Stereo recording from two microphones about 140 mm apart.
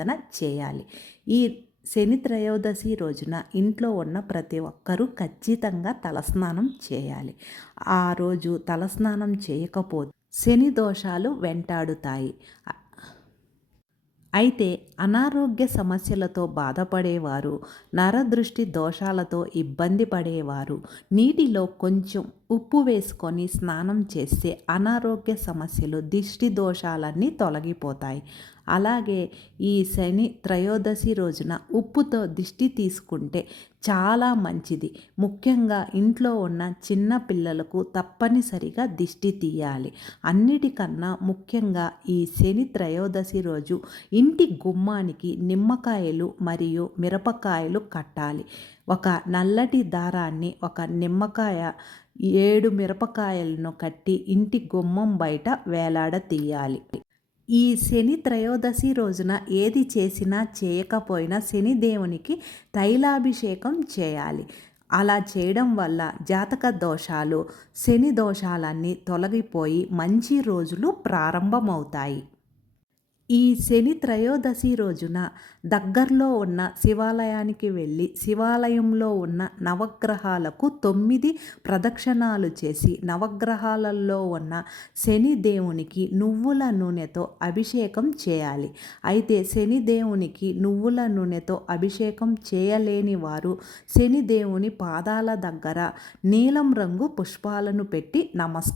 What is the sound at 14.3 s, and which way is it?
Speech, 30° left (ahead or behind).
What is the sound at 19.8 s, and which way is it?
Speech, 25° left (ahead or behind).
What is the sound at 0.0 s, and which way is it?
Speech, 20° left (ahead or behind).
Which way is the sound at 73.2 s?
25° left (ahead or behind).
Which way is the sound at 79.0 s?
25° left (ahead or behind).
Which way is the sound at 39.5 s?
30° left (ahead or behind).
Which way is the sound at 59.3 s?
25° left (ahead or behind).